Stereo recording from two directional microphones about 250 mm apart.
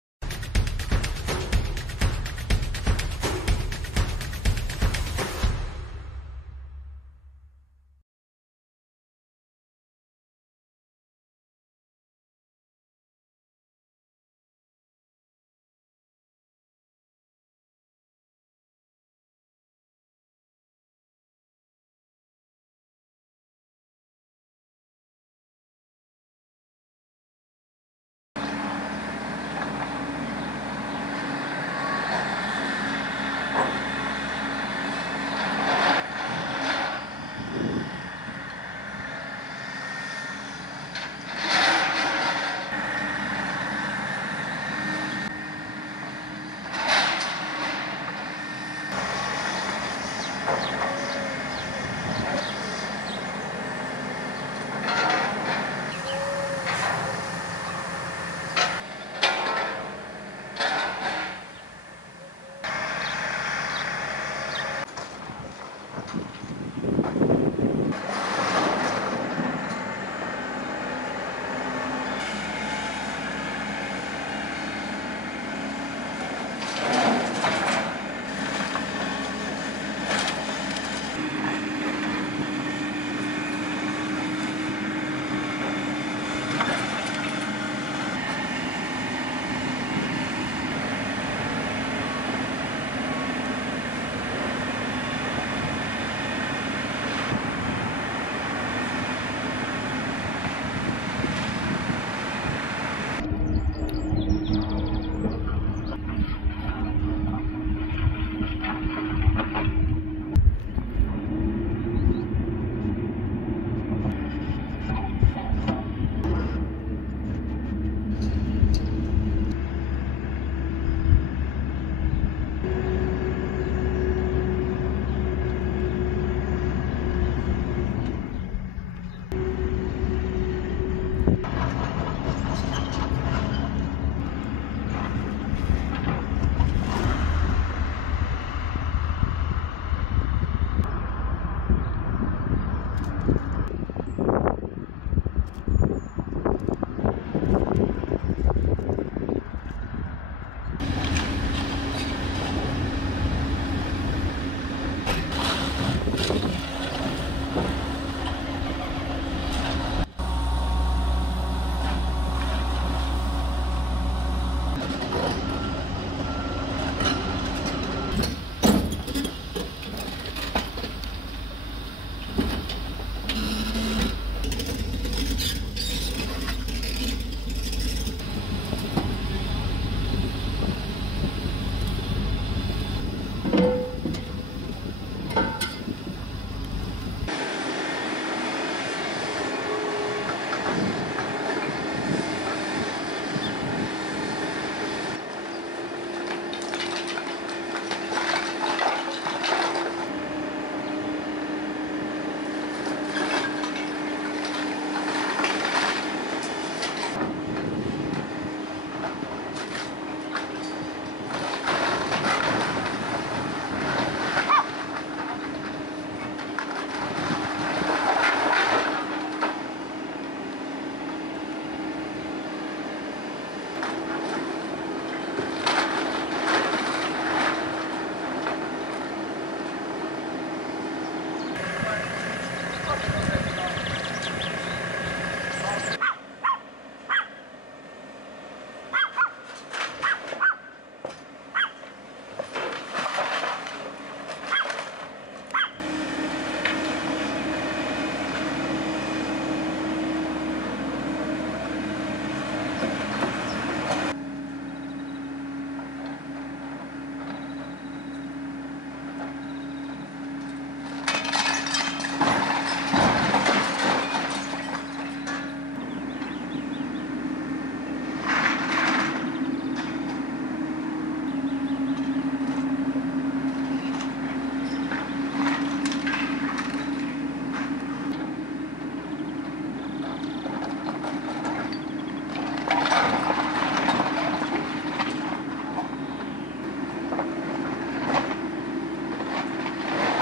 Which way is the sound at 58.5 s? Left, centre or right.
Centre.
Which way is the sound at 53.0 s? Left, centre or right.
Centre.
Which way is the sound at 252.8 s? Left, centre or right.
Centre.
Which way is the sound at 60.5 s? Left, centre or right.
Centre.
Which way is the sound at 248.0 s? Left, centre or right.
Centre.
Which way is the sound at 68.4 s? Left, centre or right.
Centre.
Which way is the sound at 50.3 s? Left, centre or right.
Centre.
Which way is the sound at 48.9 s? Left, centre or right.
Centre.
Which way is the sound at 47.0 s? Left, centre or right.
Centre.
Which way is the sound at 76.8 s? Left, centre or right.
Centre.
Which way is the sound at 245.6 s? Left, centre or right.
Centre.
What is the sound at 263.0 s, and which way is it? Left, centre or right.
Clip-clop, centre.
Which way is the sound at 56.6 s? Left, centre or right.
Centre.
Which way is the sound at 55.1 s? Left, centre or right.
Centre.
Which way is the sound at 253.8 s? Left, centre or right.
Centre.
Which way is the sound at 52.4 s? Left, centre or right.
Centre.